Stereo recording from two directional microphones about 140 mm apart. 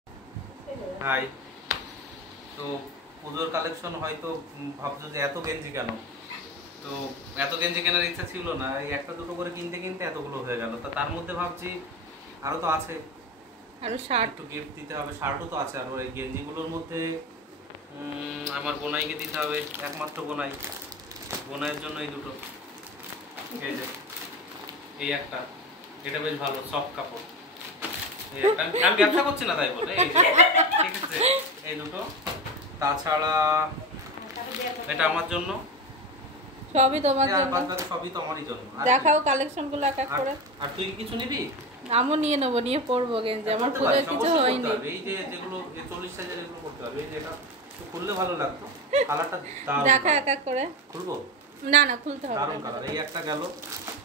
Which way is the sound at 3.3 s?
20° right (ahead or behind).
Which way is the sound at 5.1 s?
20° right (ahead or behind).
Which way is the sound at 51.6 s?
70° right (ahead or behind).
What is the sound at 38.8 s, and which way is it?
A woman's voice, 55° right (ahead or behind).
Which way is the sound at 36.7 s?
55° right (ahead or behind).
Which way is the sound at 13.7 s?
45° right (ahead or behind).